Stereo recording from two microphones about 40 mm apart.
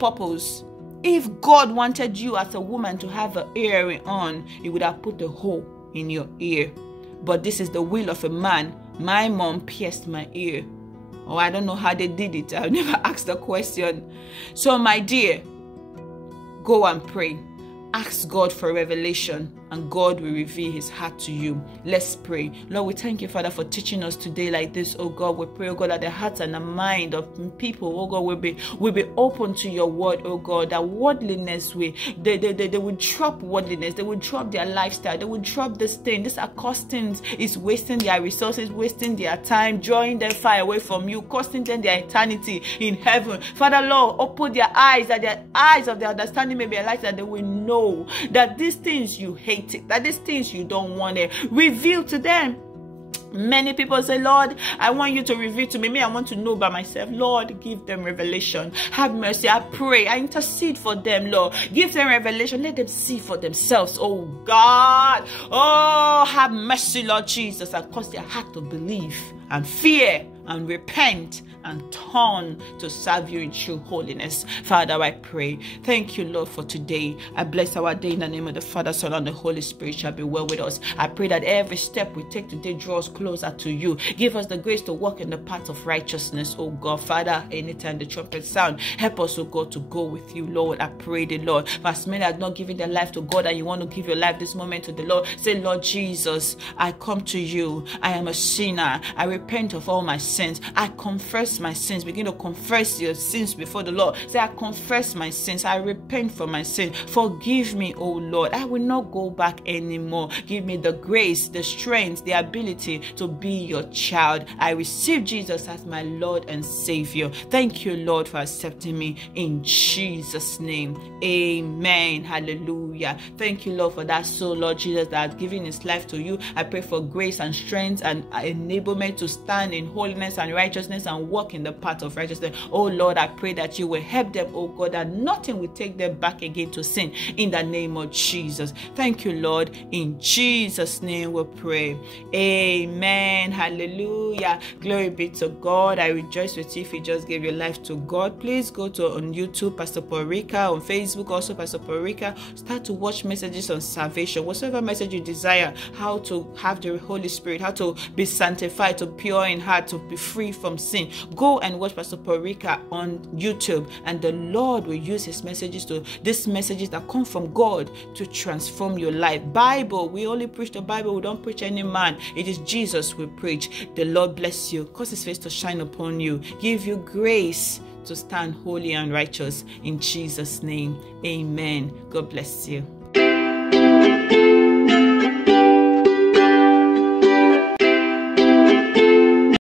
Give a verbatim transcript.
purpose. If God wanted you as a woman to have an earring on, He would have put a hole in your ear. But this is the will of a man. My mom pierced my ear. Oh, I don't know how they did it. I've never asked the question. So my dear, go and pray. Ask God for revelation, and God will reveal His heart to you. Let's pray. Lord, we thank you, Father, for teaching us today like this. Oh God, we pray, oh God, that the hearts and the mind of people, oh God, will be will be open to your word, oh God. That worldliness will they they, they, they will drop worldliness, they will drop their lifestyle, they will drop this thing. This accostings is wasting their resources, wasting their time, drawing them far away from you, costing them their eternity in heaven. Father, Lord, open their eyes, that their eyes of their understanding may be enlightened, that they will know that these things you hate it, that these things you don't want it. Reveal to them. Many people say, Lord, I want you to reveal to me. Me, I want to know by myself. Lord, give them revelation. Have mercy. I pray. I intercede for them, Lord. Give them revelation. Let them see for themselves. Oh, God. Oh, have mercy, Lord Jesus. And cause their heart to believe and fear and repent and turn to serve you in true holiness. Father, I pray. Thank you, Lord, for today. I bless our day in the name of the Father, Son, and the Holy Spirit shall be well with us. I pray that every step we take today draws closer to you. Give us the grace to walk in the path of righteousness, oh God. Father, anytime the trumpet sound, help us, oh God, to go with you, Lord. I pray the Lord. For as many are not giving their life to God, and you want to give your life this moment to the Lord, say, Lord Jesus, I come to you. I am a sinner. I repent of all my sins. I confess my sins. Begin to confess your sins before the Lord. Say, I confess my sins. I repent for my sins. Forgive me, oh Lord. I will not go back anymore. Give me the grace, the strength, the ability to be your child. I receive Jesus as my Lord and Savior. Thank you, Lord, for accepting me in Jesus' name. Amen. Hallelujah. Thank you, Lord, for that soul, Lord Jesus, that has given his life to you. I pray for grace and strength and enablement to stand in holiness and righteousness and walk in the path of righteousness. Oh Lord, I pray that you will help them, oh God, that nothing will take them back again to sin in the name of Jesus. Thank you, Lord. In Jesus' name we pray. Amen. Hallelujah. Glory be to God. I rejoice with you if you just gave your life to God. Please go to on YouTube, Pastor Paul Rika, on Facebook also, Pastor Paul Rika. Start to watch messages on salvation, whatsoever message you desire, how to have the Holy Spirit, how to be sanctified, to pure in heart, to be free from sin. Go and watch Pastor Paul Rika on YouTube, and the Lord will use his messages to these messages that come from God to transform your life. Bible, we only preach the Bible, we don't preach any man. It is Jesus we preach. The Lord bless you, cause his face to shine upon you, give you grace to stand holy and righteous in Jesus' name. Amen. God bless you.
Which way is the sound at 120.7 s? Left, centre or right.
Centre.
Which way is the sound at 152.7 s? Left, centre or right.
Centre.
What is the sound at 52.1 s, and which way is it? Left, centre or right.
Speech, left.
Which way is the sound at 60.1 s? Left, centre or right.
Left.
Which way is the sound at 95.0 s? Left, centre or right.
Left.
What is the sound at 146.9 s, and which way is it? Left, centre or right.
Speech, centre.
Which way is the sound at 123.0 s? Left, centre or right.
Centre.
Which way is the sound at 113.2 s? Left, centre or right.
Left.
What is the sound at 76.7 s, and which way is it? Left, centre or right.
Speech, centre.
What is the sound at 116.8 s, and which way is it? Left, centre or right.
Speech, centre.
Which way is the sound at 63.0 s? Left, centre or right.
Left.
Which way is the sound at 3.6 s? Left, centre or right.
Centre.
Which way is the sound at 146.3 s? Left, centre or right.
Left.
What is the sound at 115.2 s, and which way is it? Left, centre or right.
Speech, left.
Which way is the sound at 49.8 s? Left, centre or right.
Left.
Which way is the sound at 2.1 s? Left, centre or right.
Left.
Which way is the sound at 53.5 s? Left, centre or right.
Left.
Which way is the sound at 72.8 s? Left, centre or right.
Left.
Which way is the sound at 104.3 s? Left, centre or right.
Left.